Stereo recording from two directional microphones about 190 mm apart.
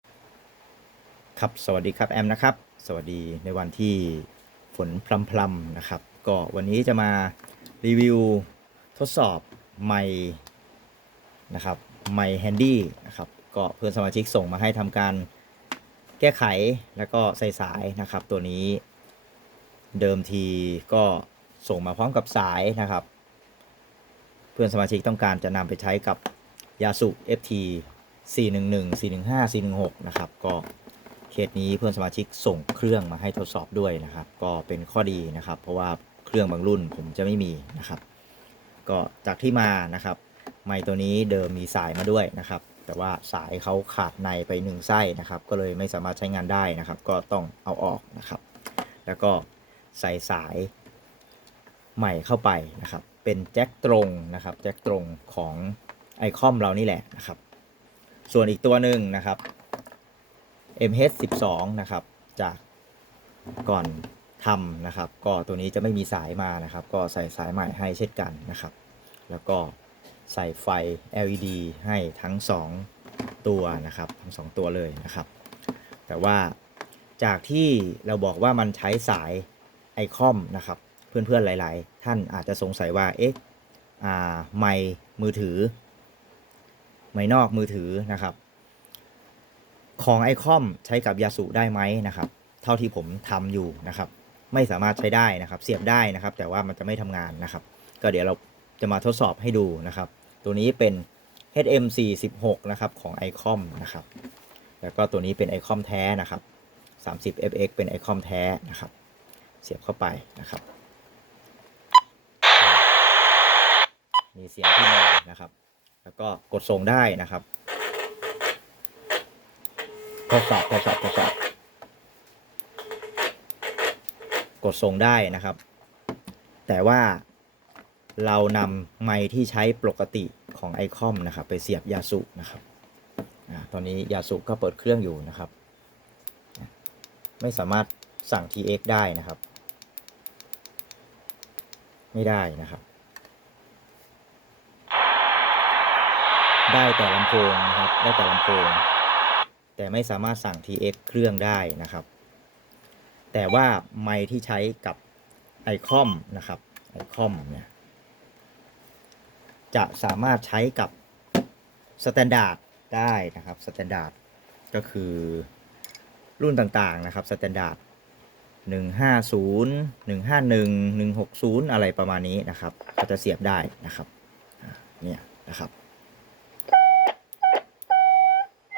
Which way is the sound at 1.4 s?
40° right (ahead or behind).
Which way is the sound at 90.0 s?
45° right (ahead or behind).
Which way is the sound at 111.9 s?
Centre (ahead or behind).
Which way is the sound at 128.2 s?
35° right (ahead or behind).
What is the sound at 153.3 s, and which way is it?
Speech, 40° right (ahead or behind).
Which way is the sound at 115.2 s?
35° right (ahead or behind).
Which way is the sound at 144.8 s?
15° right (ahead or behind).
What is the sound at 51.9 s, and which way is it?
Speech, 35° right (ahead or behind).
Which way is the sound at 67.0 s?
25° right (ahead or behind).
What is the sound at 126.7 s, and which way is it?
Speech, 40° right (ahead or behind).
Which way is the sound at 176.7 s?
45° right (ahead or behind).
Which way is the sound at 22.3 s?
30° right (ahead or behind).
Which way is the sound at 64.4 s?
35° right (ahead or behind).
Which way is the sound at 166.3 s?
45° right (ahead or behind).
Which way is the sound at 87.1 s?
40° right (ahead or behind).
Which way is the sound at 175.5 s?
40° right (ahead or behind).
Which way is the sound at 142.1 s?
35° right (ahead or behind).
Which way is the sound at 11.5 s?
30° right (ahead or behind).